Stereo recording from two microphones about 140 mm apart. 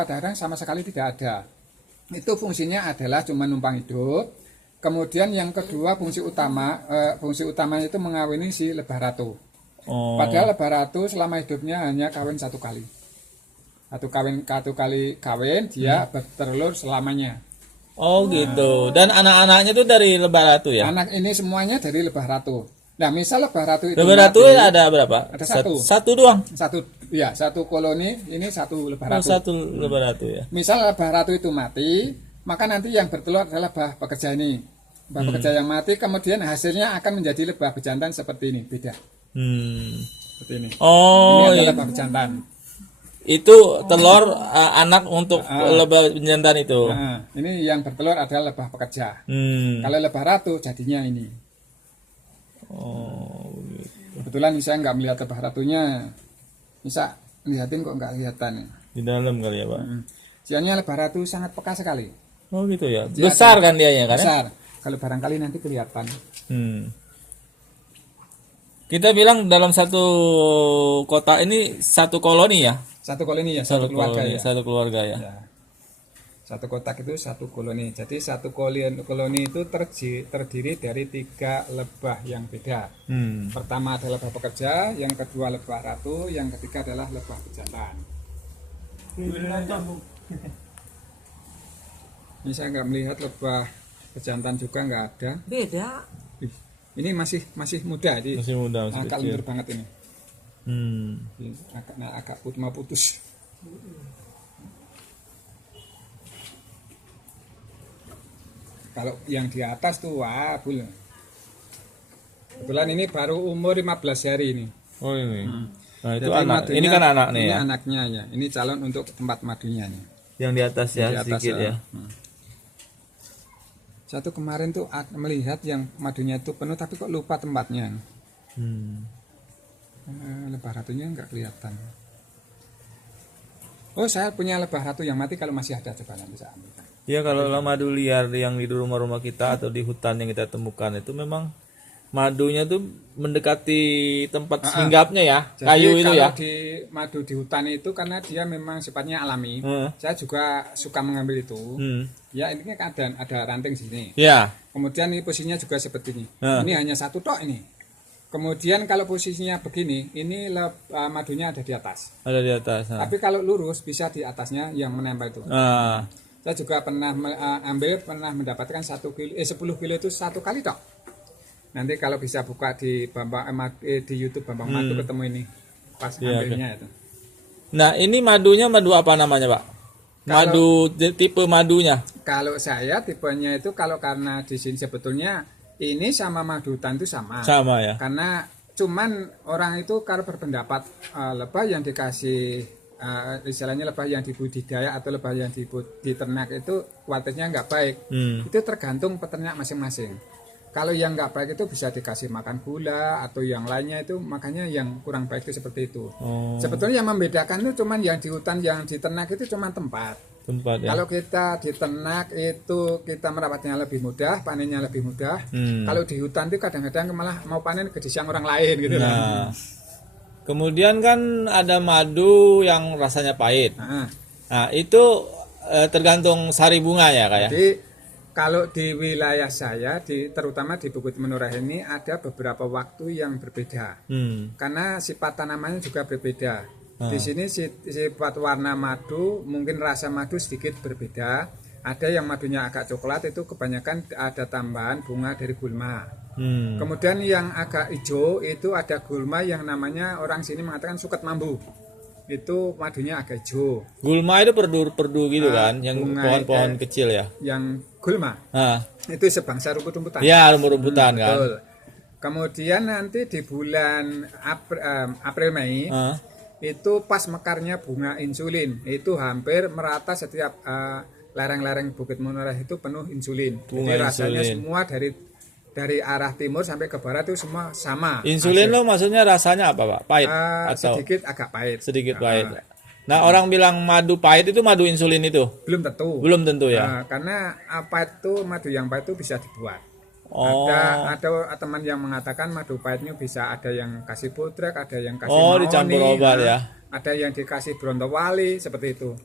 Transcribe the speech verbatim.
Darah sama sekali tidak ada. Itu fungsinya adalah cuma numpang hidup. Kemudian yang kedua fungsi utama, eh, fungsi utamanya itu mengawini si lebah ratu. Oh. Padahal lebah ratu selama hidupnya hanya kawin satu kali. Satu kawin satu kali kawin dia hmm. bertelur selamanya. Oh nah, gitu. Dan anak-anaknya itu dari lebah ratu ya? Anak ini semuanya dari lebah ratu. Nah misal lebah ratu itu lebah ratu mati, ada berapa? Ada satu. Satu doang. Satu, ya satu koloni ini satu lebah ratu. Oh, satu lebah ratu ya. Misal lebah ratu itu mati, maka nanti yang bertelur adalah lebah pekerja ini. Lebah hmm. pekerja yang mati, kemudian hasilnya akan menjadi lebah bejantan seperti ini, beda. Hmm. Seperti ini. Oh. Ini adalah iya. lebah bejantan. Itu telur uh, anak untuk uh, lebah bejantan itu. Uh, ini yang bertelur adalah lebah pekerja. Hmm. Kalau lebah ratu jadinya ini. Oh, gitu. Kebetulan saya nggak melihat lebah ratunya, bisa lihatin kok nggak kelihatan. Di dalam kali ya Pak. Hmm. Siangnya lebah ratu sangat peka sekali. Oh gitu ya. Dia besar kan dia ya kan? Besar. Kalau barangkali nanti kelihatan. Hmm. Kita bilang dalam satu kota ini satu koloni ya? Satu koloni ya, satu, satu keluarga koloni, ya. Satu keluarga ya. ya. Satu kotak itu satu koloni. Jadi satu koloni, koloni itu terdiri dari tiga lebah yang beda. Hmm. Pertama adalah lebah pekerja, yang kedua lebah ratu, yang ketiga adalah lebah bejantan. Ini saya nggak melihat lebah bejantan juga nggak ada. Beda. Ini masih masih muda, jadi masih muda, masih agak lentur banget ini. Hmm. Agak nah, agak putih putus. Kalau yang di atas tuh wah bul. Kebetulan ini baru umur lima belas hari ini. Oh ini. Hmm. Nah itu jadi anak. Madunya, ini kan anaknya ini ya. Ini anaknya ya. Ini calon untuk tempat madunya nih. Yang di atas ya, di atas sedikit ya. Hmm. Satu kemarin tuh melihat yang madunya itu penuh tapi kok lupa tempatnya. Hmm. Eh, lebah ratunya nggak kelihatan. Oh saya punya lebah ratu yang mati, kalau masih ada coba nanti saya ambil. Ya kalau lah madu liar yang di rumah-rumah kita atau di hutan yang kita temukan itu memang madunya tuh mendekati tempat uh-uh. hinggapnya ya. Jadi kayu itu ya. Di madu di hutan itu karena dia memang sifatnya alami. Uh. Saya juga suka mengambil itu. Hmm. Ya ini kan ada ada ranting sini. Ya. Kemudian ini posisinya juga seperti ini. Uh. Ini hanya satu tok ini. Kemudian kalau posisinya begini, ini lep, uh, madunya ada di atas. Ada di atas. Uh. Tapi kalau lurus bisa di atasnya yang menempel itu. Uh. Saya juga pernah uh, ambil, pernah mendapatkan satu kilo, eh sepuluh kilo itu satu kali tok. Nanti kalau bisa buka di Bambang eh, di YouTube Bambang hmm. Madu ketemu ini pas ya, ambilnya okay. itu. Nah ini madunya madu apa namanya Pak? Kalau, madu tipe madunya? Kalau saya tipenya itu kalau karena di sini sebetulnya ini sama madu hutan itu sama. Sama ya. Karena cuman orang itu kalau berpendapat uh, lebah yang dikasih uh, istilahnya lebah yang dibudidaya atau lebah yang diternak itu kualitasnya nggak baik. Hmm. Itu tergantung peternak masing-masing. Kalau yang nggak baik itu bisa dikasih makan gula atau yang lainnya itu, makanya yang kurang baik itu seperti itu. Oh. Sebetulnya yang membedakan itu cuman yang di hutan yang diternak itu cuma tempat. Tempat ya. Kalau kita diternak itu kita merawatnya lebih mudah, panennya lebih mudah. Hmm. Kalau di hutan itu kadang-kadang malah mau panen ke siang orang lain gitu nah. Kan. Kemudian kan ada madu yang rasanya pahit. Nah, nah itu eh, tergantung sari bunga ya kayak. Jadi kalau di wilayah saya, di, terutama di Bukit Menurah ini ada beberapa waktu yang berbeda, hmm. karena sifat tanamannya juga berbeda. Hmm. Di sini sifat warna madu, mungkin rasa madu sedikit berbeda. Ada yang madunya agak coklat itu kebanyakan ada tambahan bunga dari gulma. Hmm. Kemudian yang agak hijau itu ada gulma yang namanya orang sini mengatakan suket mambu. Itu madunya agak hijau. Gulma itu perdu-perdu gitu nah, kan, yang pohon-pohon eh, kecil ya. Yang gulma. Nah. Itu sebangsa rumput-rumputan. Ya, rumput-rumputan hmm, kan. Betul. Kemudian nanti di bulan April, um, April Mei uh. itu pas mekarnya bunga insulin. Itu hampir merata setiap uh, lereng-lereng Bukit Menurah itu penuh insulin. Bunga Jadi rasanya insulin. Semua dari dari arah timur sampai ke barat itu semua sama. Insulin lo maksudnya rasanya apa Pak? Pahit uh, atau sedikit agak pahit. Sedikit pahit. Uh, nah, uh, orang bilang madu pahit itu madu insulin itu? Belum tentu. Belum tentu ya. Uh, karena apa itu madu yang pahit itu bisa dibuat. Oh. Ada ada teman yang mengatakan madu pahitnya bisa ada yang kasih putrek, ada yang kasih Oh, maoni, dicampur obat nah, ya. Ada yang dikasih brontowali seperti itu.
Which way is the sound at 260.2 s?
65° right (ahead or behind).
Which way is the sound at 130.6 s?
30° right (ahead or behind).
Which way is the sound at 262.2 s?
25° right (ahead or behind).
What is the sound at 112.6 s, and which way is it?
A man's voice, 55° right (ahead or behind).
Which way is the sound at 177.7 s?
40° right (ahead or behind).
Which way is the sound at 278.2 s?
65° right (ahead or behind).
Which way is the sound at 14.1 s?
40° right (ahead or behind).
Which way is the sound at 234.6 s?
25° right (ahead or behind).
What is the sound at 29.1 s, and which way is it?
Speech, 45° right (ahead or behind).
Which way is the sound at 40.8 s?
45° right (ahead or behind).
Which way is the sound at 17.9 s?
50° right (ahead or behind).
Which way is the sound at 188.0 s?
30° right (ahead or behind).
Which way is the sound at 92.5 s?
65° right (ahead or behind).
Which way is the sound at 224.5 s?
50° right (ahead or behind).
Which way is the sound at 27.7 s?
40° right (ahead or behind).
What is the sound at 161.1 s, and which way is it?
Speech, 40° right (ahead or behind).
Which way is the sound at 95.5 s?
40° right (ahead or behind).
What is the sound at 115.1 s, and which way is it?
Speech, 30° right (ahead or behind).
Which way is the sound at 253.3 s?
25° right (ahead or behind).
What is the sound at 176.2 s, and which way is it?
Speech, 40° right (ahead or behind).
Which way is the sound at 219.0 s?
55° right (ahead or behind).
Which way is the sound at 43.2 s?
40° right (ahead or behind).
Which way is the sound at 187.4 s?
50° right (ahead or behind).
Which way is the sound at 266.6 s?
25° right (ahead or behind).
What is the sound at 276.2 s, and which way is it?
Speech, 20° right (ahead or behind).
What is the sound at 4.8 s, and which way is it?
Speech, 40° right (ahead or behind).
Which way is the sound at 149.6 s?
45° right (ahead or behind).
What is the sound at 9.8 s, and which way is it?
Speech, 55° right (ahead or behind).